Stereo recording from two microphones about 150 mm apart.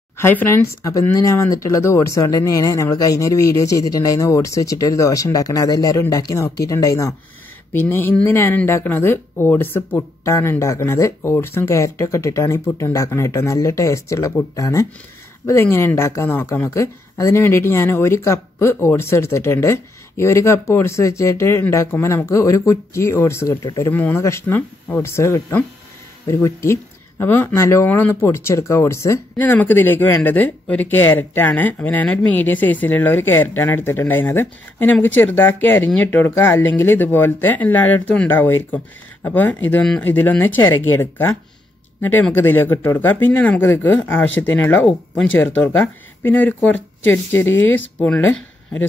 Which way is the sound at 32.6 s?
10° left (ahead or behind).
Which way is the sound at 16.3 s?
15° left (ahead or behind).